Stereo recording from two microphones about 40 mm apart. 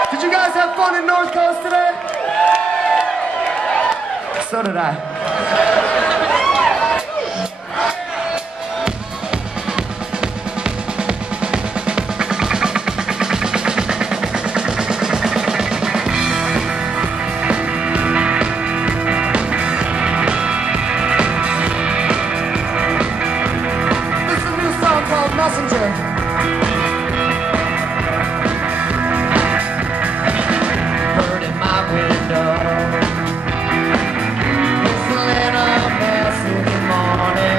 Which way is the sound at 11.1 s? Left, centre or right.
Right.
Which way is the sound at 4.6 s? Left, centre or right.
Right.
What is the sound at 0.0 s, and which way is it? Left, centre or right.
Speech, right.